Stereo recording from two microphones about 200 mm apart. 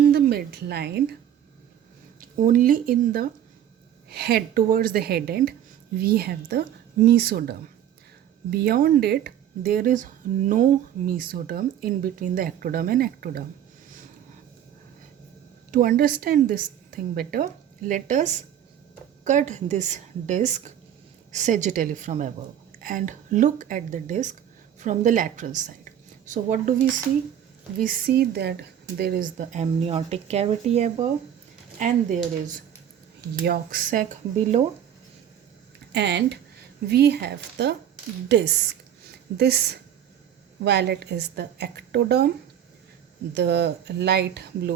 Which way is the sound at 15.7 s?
45° right (ahead or behind).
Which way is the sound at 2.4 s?
45° right (ahead or behind).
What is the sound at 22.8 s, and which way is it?
Speech, 45° right (ahead or behind).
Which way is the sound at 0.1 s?
50° right (ahead or behind).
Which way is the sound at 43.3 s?
55° right (ahead or behind).